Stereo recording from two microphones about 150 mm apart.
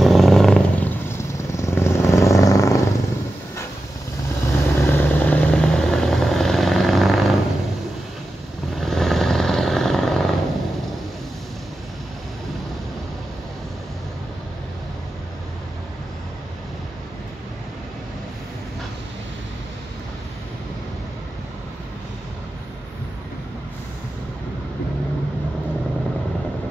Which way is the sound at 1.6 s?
15° left (ahead or behind).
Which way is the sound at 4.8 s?
10° left (ahead or behind).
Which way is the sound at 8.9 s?
Centre (ahead or behind).